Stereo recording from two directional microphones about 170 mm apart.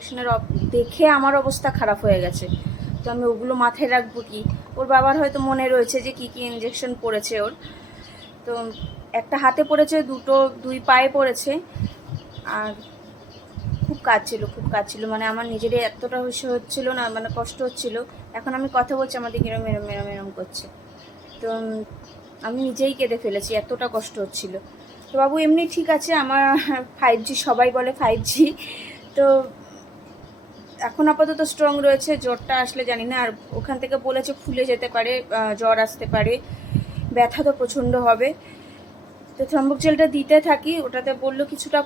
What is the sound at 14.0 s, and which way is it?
Speech, 15° right (ahead or behind).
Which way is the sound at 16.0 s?
15° right (ahead or behind).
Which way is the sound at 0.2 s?
15° right (ahead or behind).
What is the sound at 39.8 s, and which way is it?
A woman's voice, centre (ahead or behind).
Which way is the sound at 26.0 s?
15° right (ahead or behind).